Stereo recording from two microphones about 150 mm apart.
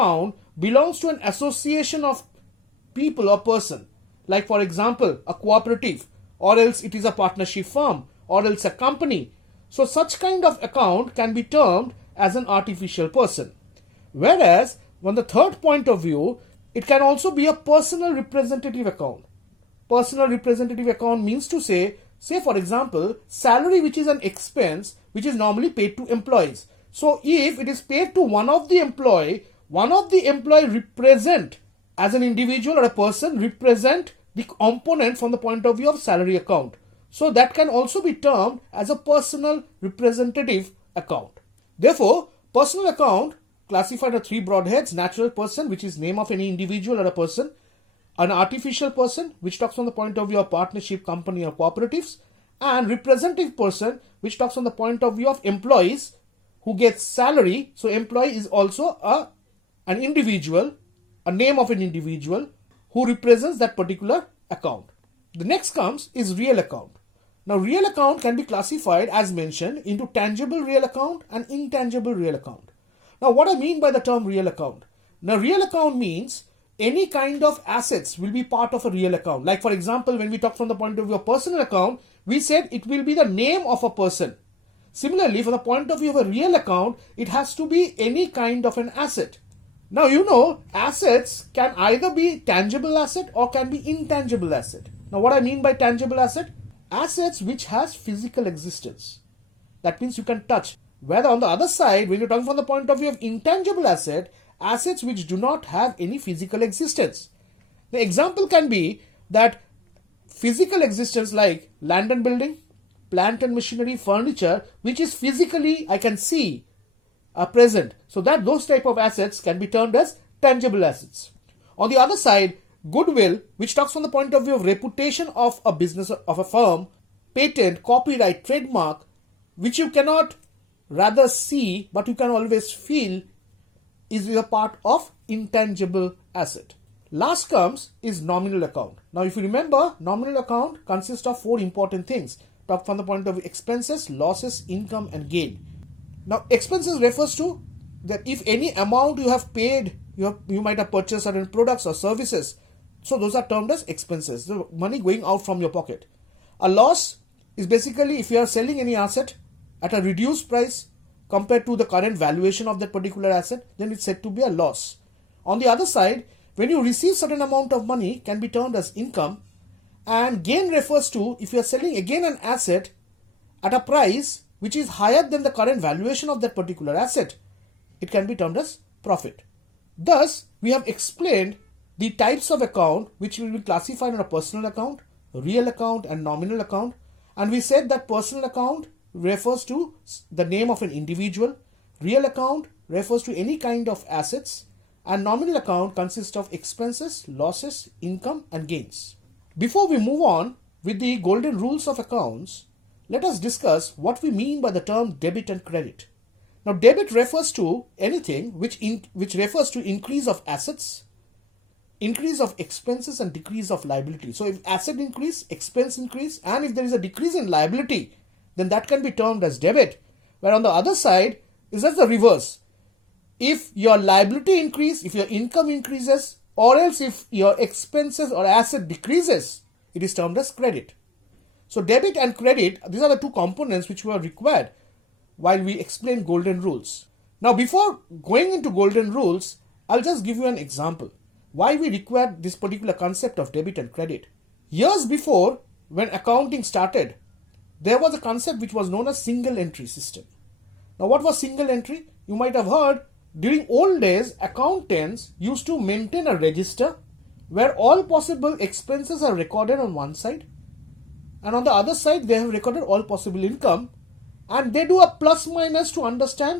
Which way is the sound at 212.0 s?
40° left (ahead or behind).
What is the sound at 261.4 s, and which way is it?
Speech, 45° left (ahead or behind).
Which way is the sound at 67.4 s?
45° left (ahead or behind).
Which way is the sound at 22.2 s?
40° left (ahead or behind).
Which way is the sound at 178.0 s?
45° left (ahead or behind).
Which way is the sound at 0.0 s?
40° left (ahead or behind).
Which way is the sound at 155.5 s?
40° left (ahead or behind).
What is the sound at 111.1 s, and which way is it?
Speech, 35° left (ahead or behind).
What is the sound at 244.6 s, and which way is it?
Speech, 40° left (ahead or behind).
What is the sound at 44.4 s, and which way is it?
Speech, 45° left (ahead or behind).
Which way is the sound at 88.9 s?
45° left (ahead or behind).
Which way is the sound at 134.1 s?
45° left (ahead or behind).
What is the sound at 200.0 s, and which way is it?
Speech, 40° left (ahead or behind).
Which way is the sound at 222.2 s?
40° left (ahead or behind).